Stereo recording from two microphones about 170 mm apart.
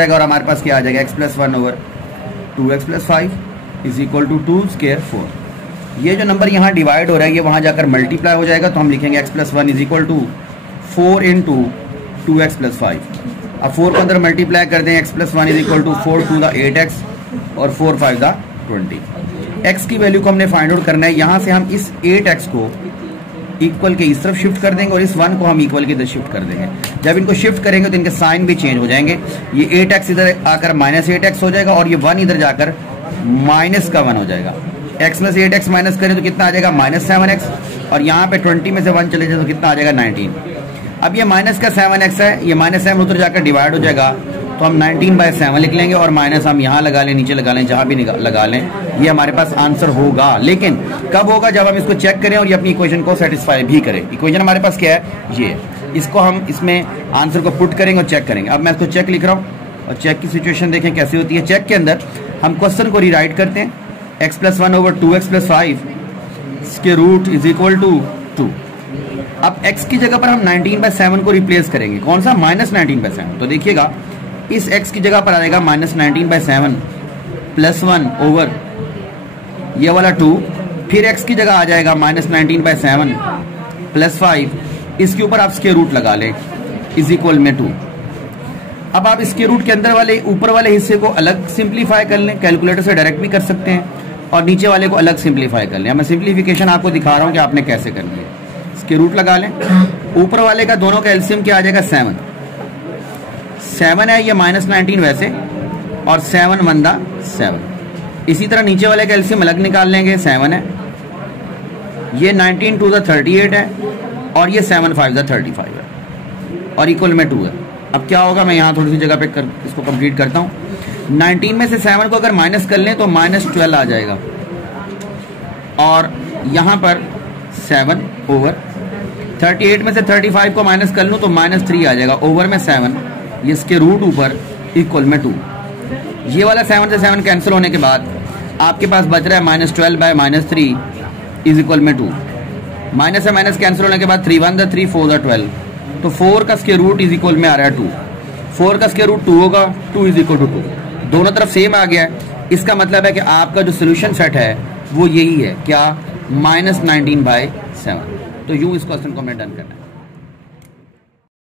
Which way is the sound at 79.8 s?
75° left (ahead or behind).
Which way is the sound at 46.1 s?
70° left (ahead or behind).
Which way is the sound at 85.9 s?
85° left.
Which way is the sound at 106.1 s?
75° left (ahead or behind).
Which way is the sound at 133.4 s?
80° left.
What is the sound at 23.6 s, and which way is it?
Speech, 90° left.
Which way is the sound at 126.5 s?
70° left (ahead or behind).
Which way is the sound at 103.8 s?
75° left (ahead or behind).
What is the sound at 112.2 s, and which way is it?
A man's voice, 85° left.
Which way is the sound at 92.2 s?
75° left (ahead or behind).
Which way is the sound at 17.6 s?
65° left (ahead or behind).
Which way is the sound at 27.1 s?
75° left (ahead or behind).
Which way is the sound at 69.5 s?
85° left.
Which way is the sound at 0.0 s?
60° left (ahead or behind).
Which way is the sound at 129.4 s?
90° left.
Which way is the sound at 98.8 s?
85° left.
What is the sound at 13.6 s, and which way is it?
A man's voice, 65° left (ahead or behind).